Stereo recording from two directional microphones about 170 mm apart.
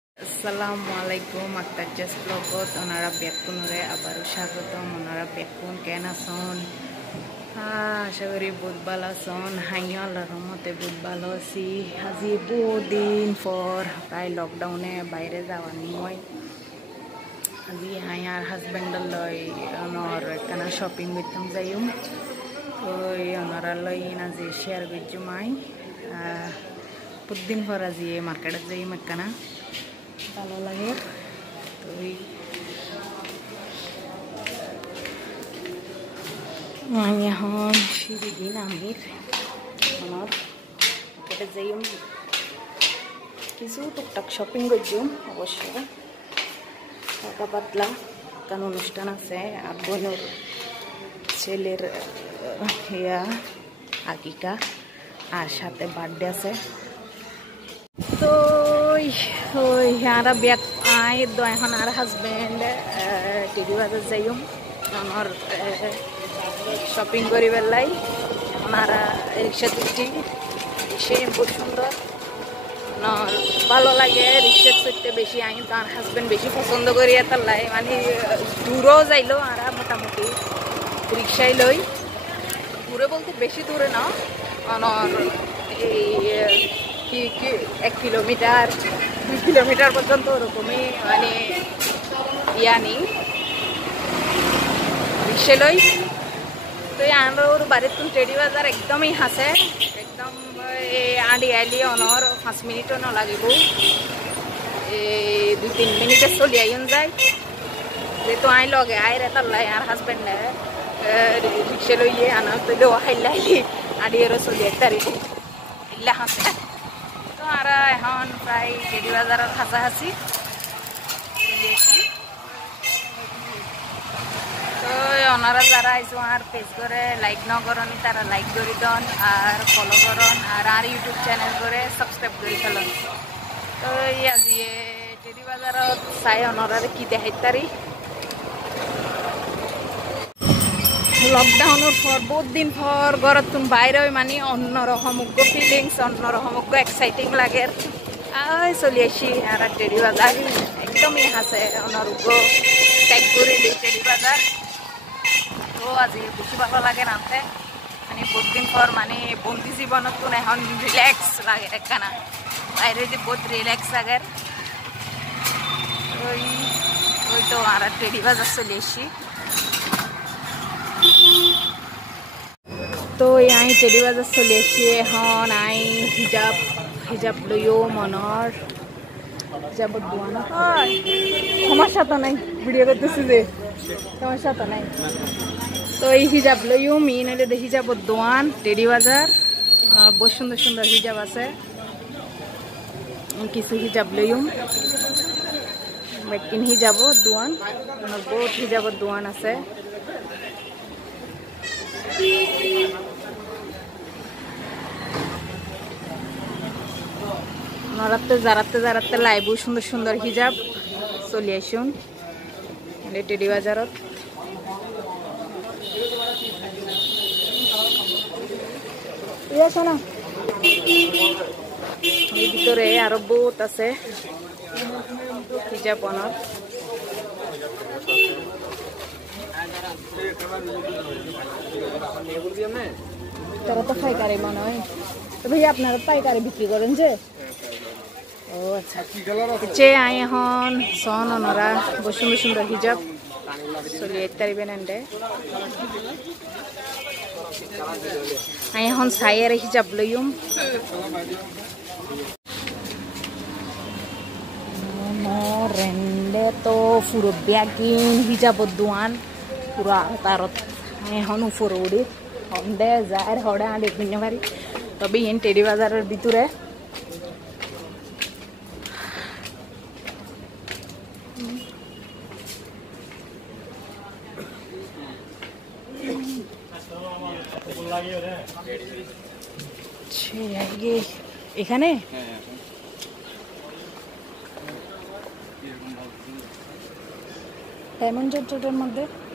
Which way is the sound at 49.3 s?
Centre (ahead or behind).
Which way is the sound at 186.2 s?
20° right (ahead or behind).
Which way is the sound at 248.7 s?
Centre (ahead or behind).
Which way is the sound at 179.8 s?
20° right (ahead or behind).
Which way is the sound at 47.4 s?
10° left (ahead or behind).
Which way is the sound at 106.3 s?
5° left (ahead or behind).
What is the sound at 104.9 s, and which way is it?
Mantra, 5° left (ahead or behind).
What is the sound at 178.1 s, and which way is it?
Vehicle, 5° right (ahead or behind).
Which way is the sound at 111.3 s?
5° left (ahead or behind).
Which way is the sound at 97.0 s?
5° left (ahead or behind).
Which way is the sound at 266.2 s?
20° right (ahead or behind).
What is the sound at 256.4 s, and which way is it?
Speech, 20° right (ahead or behind).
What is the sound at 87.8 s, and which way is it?
Speech, 5° right (ahead or behind).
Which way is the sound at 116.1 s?
5° left (ahead or behind).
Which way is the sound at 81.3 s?
10° left (ahead or behind).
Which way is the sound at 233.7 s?
25° right (ahead or behind).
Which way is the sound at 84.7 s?
5° left (ahead or behind).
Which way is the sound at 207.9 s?
15° right (ahead or behind).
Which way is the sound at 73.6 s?
10° left (ahead or behind).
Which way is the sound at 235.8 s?
35° left (ahead or behind).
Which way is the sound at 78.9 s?
5° left (ahead or behind).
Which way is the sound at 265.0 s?
Centre (ahead or behind).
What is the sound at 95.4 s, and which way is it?
Mantra, 5° left (ahead or behind).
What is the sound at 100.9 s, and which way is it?
Speech, 5° left (ahead or behind).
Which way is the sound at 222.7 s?
5° right (ahead or behind).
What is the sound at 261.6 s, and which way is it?
Speech, 15° right (ahead or behind).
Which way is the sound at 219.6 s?
20° left (ahead or behind).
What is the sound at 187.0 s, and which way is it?
Speech, centre (ahead or behind).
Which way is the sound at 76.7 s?
Centre (ahead or behind).